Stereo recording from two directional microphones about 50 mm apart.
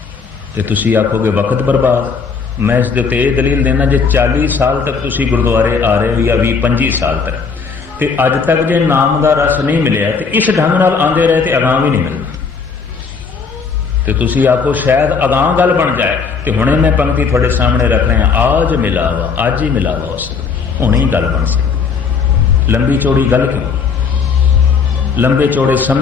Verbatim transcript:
ਤੇ ਤੁਸੀਂ ਆਖੋਗੇ ਵਕਤ ਬਰਬਾਦ। ਮੈਂ ਇਸ ਦੇ ਉੱਤੇ ਇਹ ਦਲੀਲ ਦੇਣਾ, ਜੇ ਚਾਲੀ ਸਾਲ ਤੱਕ ਤੁਸੀਂ ਗੁਰਦੁਆਰੇ ਆ ਰਹੇ ਹੋ ਜਾਂ ਵੀਹ ਪੰਜੀ ਸਾਲ ਤੱਕ, ਤੇ ਅੱਜ ਤੱਕ ਜੇ ਨਾਮ ਦਾ ਰਸ ਨਹੀਂ ਮਿਲਿਆ ਤੇ ਇਸ ਢੰਗ ਨਾਲ ਆਉਂਦੇ ਰਹੇ ਤੇ ਅਗਾਂਹ ਵੀ ਨਹੀਂ ਮਿਲਣਾ। ਤੇ ਤੁਸੀਂ ਆਖੋ ਸ਼ਾਇਦ ਅਗਾਂਹ ਗੱਲ ਬਣ ਜਾਏ, ਤੇ ਹੁਣੇ ਮੈਂ ਪੰਕਤੀ ਤੁਹਾਡੇ ਸਾਹਮਣੇ ਰੱਖ ਰਿਹਾ, ਆਜ ਮਿਲਾਵਾ, ਅੱਜ ਹੀ ਮਿਲਾਵਾ ਹੋ ਸਕਦਾ, ਹੁਣੇ ਹੀ ਗੱਲ ਬਣ ਸਕਦੀ। ਲੰਬੀ ਚੌੜੀ ਗੱਲ ਕਿਉਂ? ਲੰਬੇ ਚੌੜੇ ਸਮੇਂ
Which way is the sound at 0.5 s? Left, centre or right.
Right.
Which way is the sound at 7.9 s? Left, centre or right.
Right.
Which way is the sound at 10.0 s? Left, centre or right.
Right.